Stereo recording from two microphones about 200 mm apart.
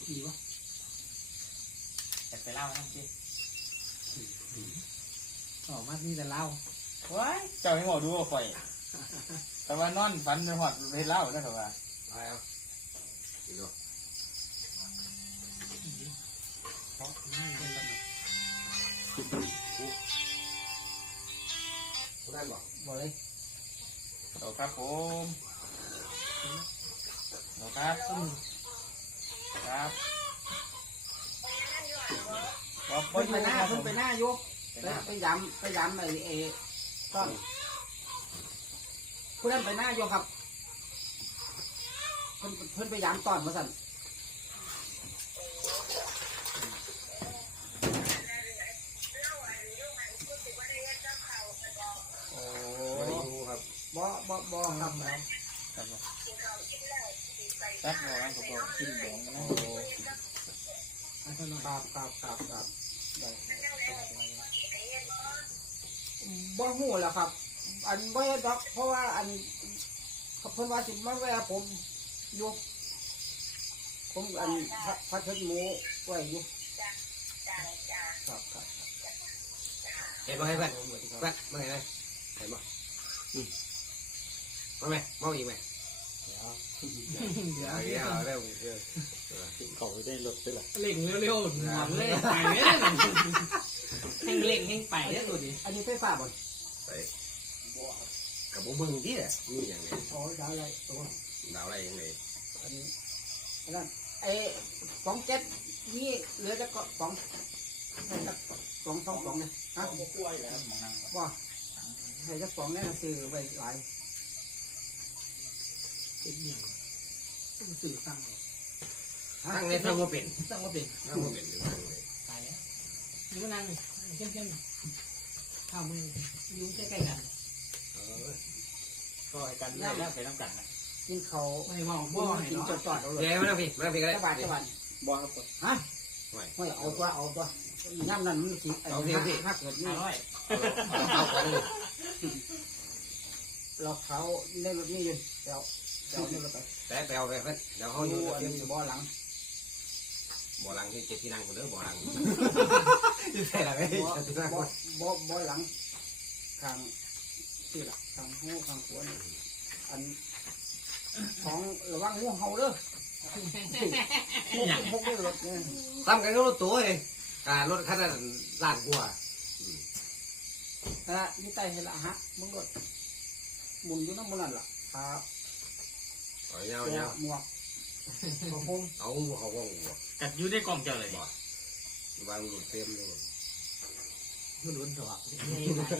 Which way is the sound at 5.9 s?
5° left (ahead or behind).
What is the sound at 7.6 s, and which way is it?
Speech, 20° left (ahead or behind).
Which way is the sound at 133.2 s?
5° right (ahead or behind).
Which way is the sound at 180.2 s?
Centre (ahead or behind).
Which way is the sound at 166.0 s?
5° right (ahead or behind).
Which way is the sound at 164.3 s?
Centre (ahead or behind).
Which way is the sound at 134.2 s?
15° right (ahead or behind).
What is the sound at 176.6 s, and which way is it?
Speech, centre (ahead or behind).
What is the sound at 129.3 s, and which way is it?
Speech, centre (ahead or behind).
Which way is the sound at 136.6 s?
15° right (ahead or behind).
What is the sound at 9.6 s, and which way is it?
Speech, 20° left (ahead or behind).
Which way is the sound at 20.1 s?
25° left (ahead or behind).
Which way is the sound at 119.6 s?
Centre (ahead or behind).